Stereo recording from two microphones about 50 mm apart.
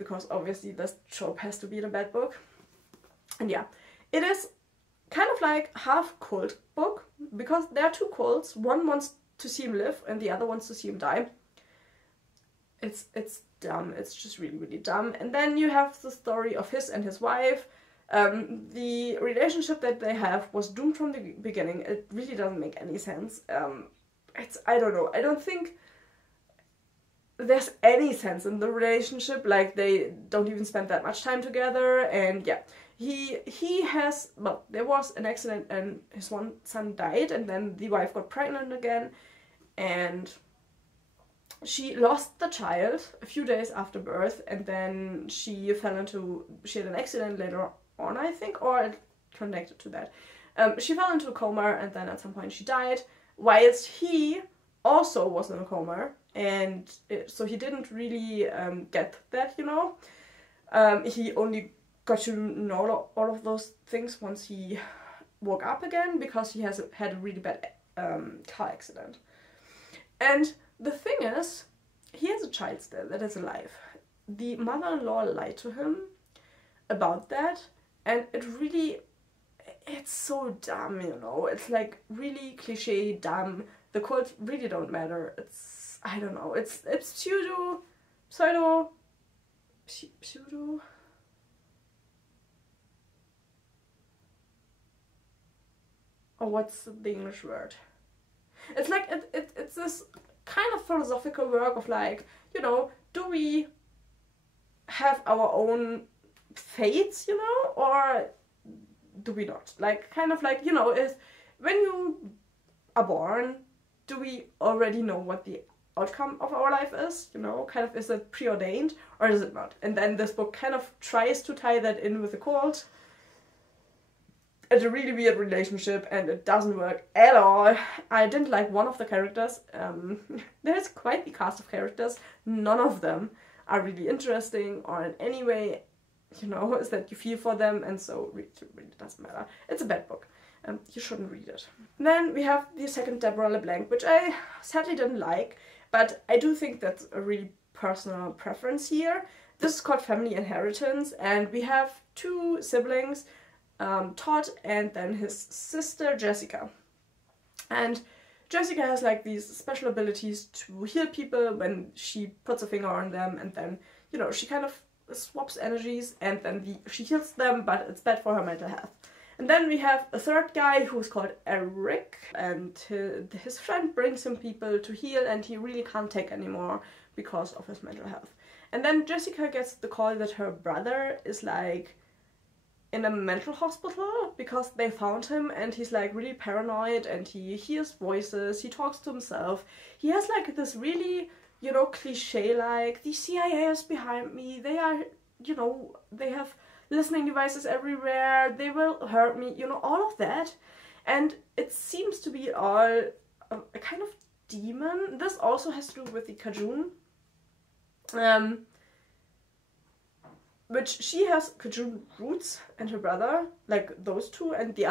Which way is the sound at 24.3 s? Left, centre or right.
Centre.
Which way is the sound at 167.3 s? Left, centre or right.
Right.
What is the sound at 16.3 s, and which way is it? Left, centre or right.
Speech, centre.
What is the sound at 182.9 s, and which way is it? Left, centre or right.
Speech, right.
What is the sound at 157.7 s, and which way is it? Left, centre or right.
Speech, centre.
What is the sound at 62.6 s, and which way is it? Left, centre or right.
Speech, centre.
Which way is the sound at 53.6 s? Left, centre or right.
Centre.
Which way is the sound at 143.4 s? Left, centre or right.
Centre.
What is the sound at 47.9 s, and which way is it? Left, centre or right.
Speech, centre.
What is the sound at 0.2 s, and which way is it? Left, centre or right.
A woman's voice, centre.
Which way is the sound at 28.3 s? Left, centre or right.
Centre.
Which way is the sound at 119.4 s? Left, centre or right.
Right.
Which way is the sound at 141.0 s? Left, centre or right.
Centre.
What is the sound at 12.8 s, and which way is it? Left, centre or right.
Speech, centre.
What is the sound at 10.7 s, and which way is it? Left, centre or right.
Speech, centre.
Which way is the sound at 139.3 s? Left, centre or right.
Centre.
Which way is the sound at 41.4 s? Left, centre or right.
Centre.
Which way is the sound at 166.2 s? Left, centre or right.
Centre.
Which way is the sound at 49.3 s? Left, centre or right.
Centre.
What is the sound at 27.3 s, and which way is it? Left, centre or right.
Speech, centre.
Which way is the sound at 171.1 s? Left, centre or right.
Right.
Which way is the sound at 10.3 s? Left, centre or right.
Right.